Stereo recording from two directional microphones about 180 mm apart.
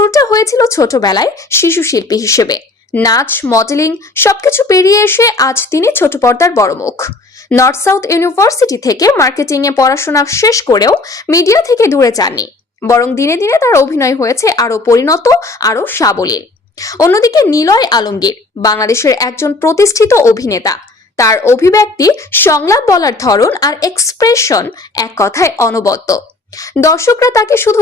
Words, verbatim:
শুরুটা হয়েছিল ছোটবেলায় শিশু শিল্পী হিসেবে। নাচ, মডেলিং সবকিছু পেরিয়ে এসে আজ তিনি ছোট পর্দার বড় মুখ। নর্থ সাউথ ইউনিভার্সিটি থেকে মার্কেটিং এ পড়াশোনা শেষ করেও মিডিয়া থেকে দূরে যাননি, বরং দিনে দিনে তার অভিনয় হয়েছে আরো পরিণত, আরো সাবলীল। অন্যদিকে নিলয় আলমগীর বাংলাদেশের একজন প্রতিষ্ঠিত অভিনেতা। তার অভিব্যক্তি, সংলাপ বলার ধরন আর এক্সপ্রেশন এক কথায় অনবদ্য। দর্শকরা তাকে শুধু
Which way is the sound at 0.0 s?
20° left (ahead or behind).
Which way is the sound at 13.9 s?
15° left (ahead or behind).